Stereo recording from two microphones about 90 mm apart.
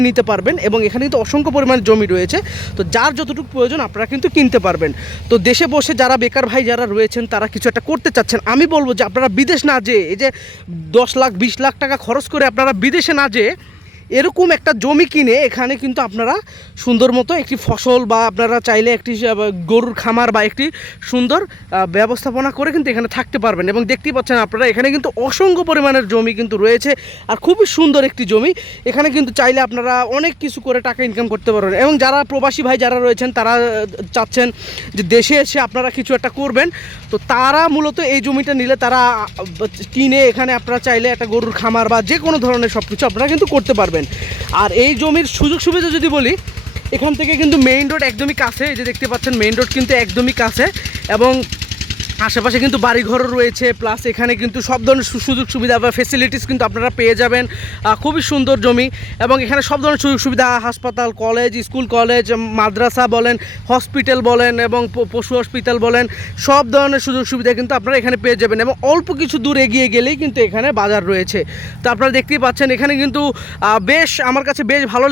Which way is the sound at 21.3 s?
40° right (ahead or behind).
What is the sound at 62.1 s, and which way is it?
Speech, 50° right (ahead or behind).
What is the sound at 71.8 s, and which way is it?
Speech, 15° right (ahead or behind).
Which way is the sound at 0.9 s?
50° right (ahead or behind).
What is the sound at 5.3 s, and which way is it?
Speech, 85° right.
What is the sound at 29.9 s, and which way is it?
Speech, 60° right (ahead or behind).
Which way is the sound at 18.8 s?
60° right (ahead or behind).